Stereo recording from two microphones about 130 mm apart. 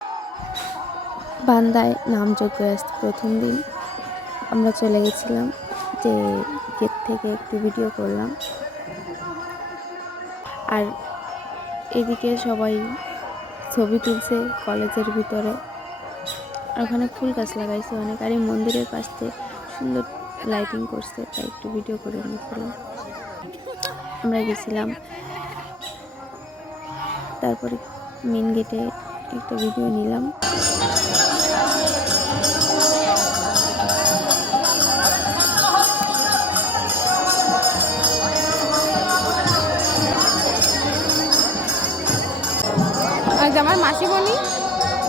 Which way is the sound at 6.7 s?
15° left (ahead or behind).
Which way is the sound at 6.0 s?
20° left (ahead or behind).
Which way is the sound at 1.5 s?
25° left (ahead or behind).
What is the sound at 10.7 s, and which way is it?
Speech, 15° left (ahead or behind).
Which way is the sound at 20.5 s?
10° left (ahead or behind).